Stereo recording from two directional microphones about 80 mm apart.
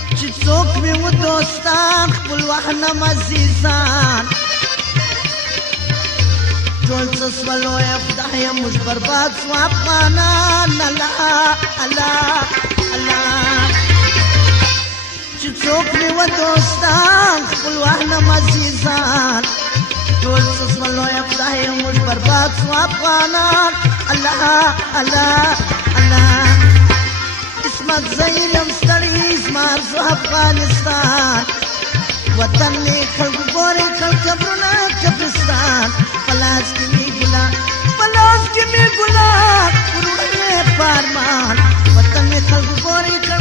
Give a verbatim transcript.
چې څوک مې و دوستان خپل وحنم عزیزان ټول څه سولو یا خدایه موږ برباد سو افغانان الله الله الله چې څوک مې و دوستان خپل وحنم عزیزان ټول څه سولو یا خدایه موږ برباد سو افغانان الله الله الله اسمت زهیر یم ستړی زما ارزو افغانستان وطن می خلق ګورې خلق قبرونه قبرستان پلاس کې می ګلان پلاس کې می ګلان ورونه پارمان وطن می خلق ګورې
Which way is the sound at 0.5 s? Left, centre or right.
Left.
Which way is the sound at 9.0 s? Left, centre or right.
Left.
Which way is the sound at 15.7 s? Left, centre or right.
Left.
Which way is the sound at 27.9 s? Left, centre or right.
Left.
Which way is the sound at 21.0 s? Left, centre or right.
Left.